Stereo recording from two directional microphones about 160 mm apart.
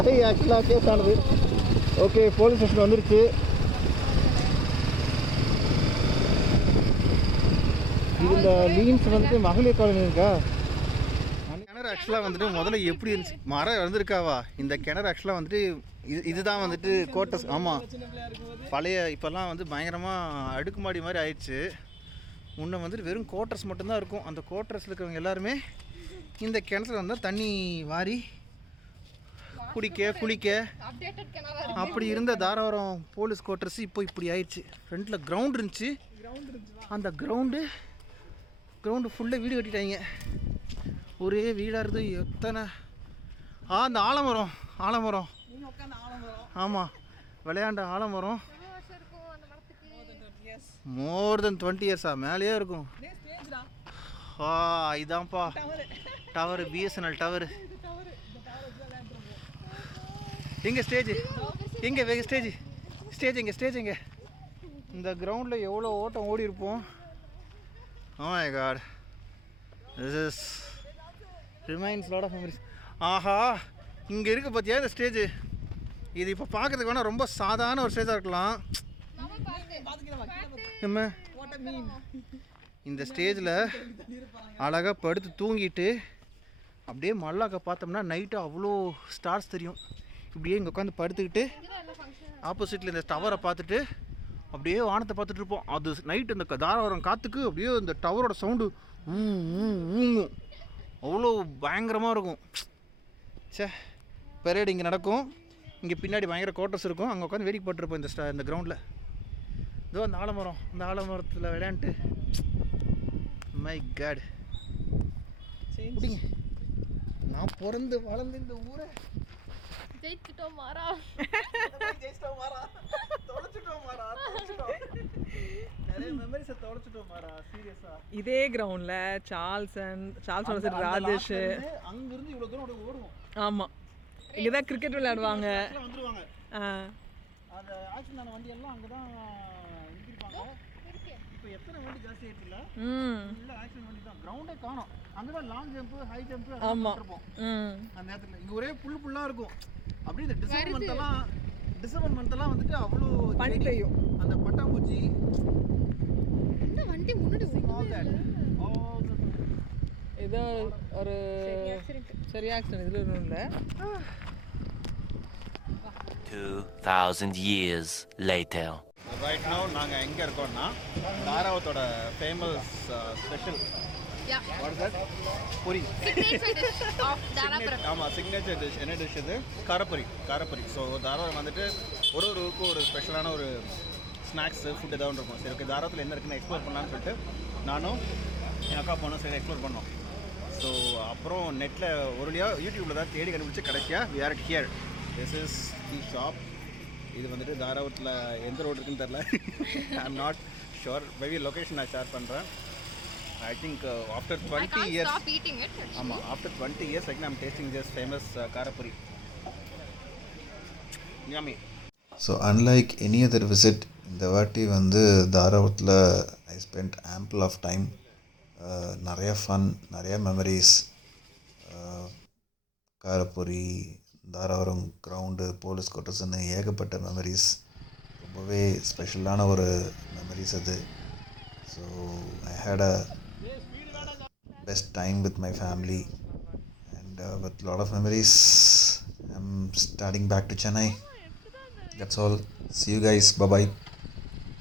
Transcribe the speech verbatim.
ஆக்சுவலாக கேஸ் ஆனது. Okay, police station வந்துருச்சு. இந்த லீன்ஸ் வந்துட்டு மகளிர் காலனி இருக்கா? கிணறு ஆக்சுவலாக வந்துட்டு முதல்ல எப்படி இருந்துச்சு, மரம் வந்துருக்காவா? இந்த கிணறு ஆக்சுவலாக வந்துட்டு இது இதுதான் வந்துட்டு கோட்டஸ். ஆமாம், பழைய இப்போல்லாம் வந்து பயங்கரமாக அடுக்குமாடி மாதிரி ஆயிடுச்சு. முன்னே வந்துட்டு வெறும் கோட்டர்ஸ் மட்டும்தான் இருக்கும். அந்த கோட்டர்ஸில் இருக்கிறவங்க எல்லாருமே இந்த கிணத்துல வந்தால் தண்ணி வாரி குடிக்க குளிக்க அப்படி இருந்த தாராபுரம் போலீஸ் கோட்டர்ஸ் இப்போ இப்படி ஆயிடுச்சு. ஃப்ரண்ட்டில் கிரவுண்ட் இருந்துச்சு, அந்த கிரவுண்டு கிரவுண்டு ஃபுல்லாக வீடு கட்டிட்டாங்க. ஒரே வீடாக இருக்குது. எத்தனை ஆ அந்த ஆலமரம் ஆலமரம் ஆமாம், விளையாண்ட ஆலமரம் மோர் தென் டுவெண்ட்டி இயர்ஸா மேலேயே இருக்கும். ஆ இதான்ப்பா டவர், பிஎஸ்என்எல் டவர். எங்கே ஸ்டேஜ்? எங்கே வேக ஸ்டேஜ்? ஸ்டேஜ் எங்கே? ஸ்டேஜ் எங்கே? இந்த கிரவுண்டில் எவ்வளோ ஓட்டம் ஓடி இருப்போம். Oh my god, this is reminds lot of memories. ஆஹா, இங்கே இருக்க பார்த்தியா இந்த ஸ்டேஜ்? இது இப்போ பார்க்கறதுக்கு வேணால் ரொம்ப சாதாரண ஒரு ஸ்டேஜாக இருக்கலாம். இந்த ஸ்டேஜில் அழகாக படுத்து தூங்கிட்டு அப்படியே மல்லாக்க பார்த்தோம்னா நைட்டு அவ்வளோ ஸ்டார்ஸ் தெரியும். இப்படியே இங்கே உட்காந்து படுத்துக்கிட்டு ஆப்போசிட்டில் இந்த டவரை பார்த்துட்டு அப்படியே வானத்தை பார்த்துட்டு இருப்போம். அது நைட்டு இந்த தாராபுரம் காற்றுக்கு அப்படியே இந்த டவரோட சவுண்டு ஊ ஊங்கும். அவ்வளோ பயங்கரமாக இருக்கும். சே, பெரேடு இங்கே நடக்கும். இங்கே பின்னாடி பயங்கர கோட்டர்ஸ் இருக்கும். அங்கே உட்காந்து வேடிக்கை போட்டுருப்போம் இந்த ஸ்டா இந்த கிரவுண்டில். இதோ அந்த ஆலமரம், அந்த ஆலமரத்தில் விளையாண்டுட்டு மை காட். குடிங்க, நான் பிறந்து வளர்ந்து இந்த ஊரை ஜெயிச்சிட்டோம் மாறா. ஜெயிச்சிட்டோம் மாறா. தொலைச்சிட்டோம் மாறா. தொலைச்சிட்டோம். நிறைய மெமரிஸை தொலைச்சிட்டோம் மாறா. சீரியஸா இதே கிரவுண்ட்ல சார்ல்சன் சார்ல்ஸோட சரி ராஜேஷ் அங்க இருந்து இவ்வளவு தூரம் அப்படியே ஓடுவோம். ஆமா, இங்க தான் கிரிக்கெட் விளையாடுவாங்க. வந்துருவாங்க. அந்த ஆக்ஷனான வண்டி எல்லாம் அங்க தான் நிறுத்திருப்பாங்க. இப்போ எத்தனை வண்டி ஜாஸ்தி ஆயிடுச்சுல? ம், இல்ல ஆக்ஷன் வண்டி தான். கிரவுண்டே காணோம். அங்க தான் லாங் ஜம்ப், ஹை ஜம்ப் அதெல்லாம் இருப்போம். ம், அந்த நேரத்துல இங்க ஒரே புல்லு புல்லா இருக்கும். அப்படியே இந்த டிசம்பர் மந்த் எல்லாம் டிசம்பர் மந்த் எல்லாம் வந்துட்டு அவ்வளோ பனி பெய்யும். அந்த பட்டாம்பூச்சி இந்த வண்டி முன்னாடி ஏதோ ஒரு சரி ஆக்சிடென்ட் இதுல ஒன்றும் இல்லை. two thousand years later. Right now நாங்கள் எங்கே இருக்கோம்னா தாராபுரத்தோட famous special what is that? Puri. Signature dish of Dharapuram. ஆமா, signature dish. என்ன டிஷ் இது? காரப்பொரி. காரப்பொரி. ஸோ தாராபுரம் வந்துட்டு ஒரு ஒரு ஊருக்கும் ஒரு ஸ்பெஷலான ஒரு ஸ்நாக்ஸ் ஃபுட் ஏதாவது இருக்கும். சரி, ஓகே, தாராபுரத்தில் என்ன இருக்குன்னு எக்ஸ்ப்ளோர் பண்ணலான்னு சொல்லிட்டு நானும் என் அக்கா போனோம். சரி, எக்ஸ்ப்ளோர் பண்ணோம். ஸோ அப்புறம் நெட்டில் ஒரு வழியாக யூடியூப்பில் தான் தேடி கண்டுபிடிச்சி கடைசியாக we are here. This is the shop. இது வந்துட்டு தாராபுரத்தில் எந்த ரோடு இருக்குன்னு தெரில. I am not sure. Maybe location நான் ஷேர் பண்ணுறேன். I think uh, after twenty years stop eating it actually. Amma, after twenty years again I'm tasting this famous uh, karapuri. Yummy. So unlike any other visit, இந்த வாட்டி வந்து தாராபுரத்தில் I spent ample of time. நிறைய fun, நிறைய memories. காரப்பொரி, Dharapuram ground, police கோட்டர்ஸ்னு ஏகப்பட்ட memories. ரொம்பவே ஸ்பெஷலான ஒரு memories அது. So I had a best time with my family and uh, with a lot of memories. I'm starting back to Chennai. That's all. See you guys. Bye bye.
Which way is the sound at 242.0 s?
20° left (ahead or behind).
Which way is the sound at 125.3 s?
5° left (ahead or behind).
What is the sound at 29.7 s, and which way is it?
Speech, 5° right (ahead or behind).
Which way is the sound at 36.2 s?
55° left (ahead or behind).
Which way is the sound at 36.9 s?
10° right (ahead or behind).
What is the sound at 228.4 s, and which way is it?
Speech, 25° left (ahead or behind).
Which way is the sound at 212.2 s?
25° left (ahead or behind).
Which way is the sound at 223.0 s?
25° left (ahead or behind).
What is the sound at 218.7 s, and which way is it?
Speech, 25° left (ahead or behind).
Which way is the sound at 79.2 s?
50° left (ahead or behind).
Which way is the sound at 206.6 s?
15° left (ahead or behind).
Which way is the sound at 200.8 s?
15° left (ahead or behind).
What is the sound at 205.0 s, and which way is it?
Speech, 30° right (ahead or behind).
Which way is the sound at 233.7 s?
25° left (ahead or behind).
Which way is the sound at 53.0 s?
30° left (ahead or behind).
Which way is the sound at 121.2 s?
Centre (ahead or behind).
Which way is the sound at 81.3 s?
55° left (ahead or behind).